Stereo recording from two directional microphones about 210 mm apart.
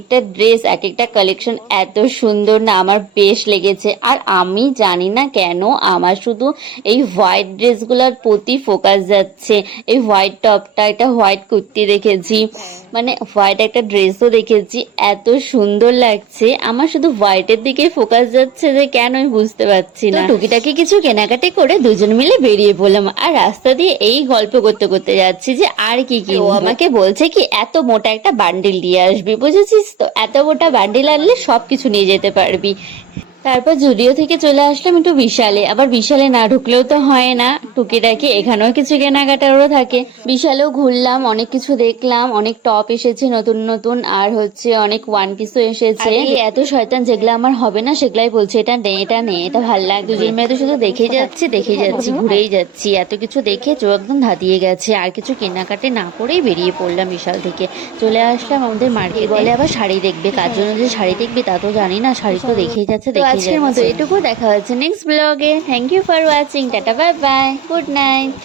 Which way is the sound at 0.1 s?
20° right (ahead or behind).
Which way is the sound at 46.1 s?
25° right (ahead or behind).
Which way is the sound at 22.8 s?
30° right (ahead or behind).